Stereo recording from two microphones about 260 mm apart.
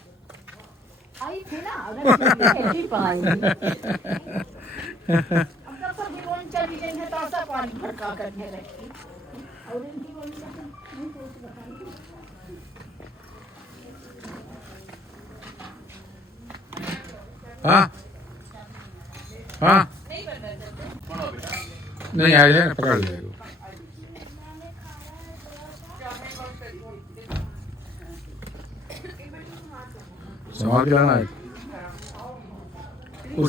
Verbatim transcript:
Ay, pinaaral siya. Hindi pa. Ang sabi ko ang tiyan niya na tasa ko, ang barkakat niya rin. Aurin di ko niya. हाँ हाँ नहीं आ जाएगा पकड़ लेगा संभाल के लाना है।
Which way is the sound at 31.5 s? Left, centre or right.
Centre.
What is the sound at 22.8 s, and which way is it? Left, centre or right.
Speech, centre.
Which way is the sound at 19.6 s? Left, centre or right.
Centre.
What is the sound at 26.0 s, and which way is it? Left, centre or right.
Vehicle, centre.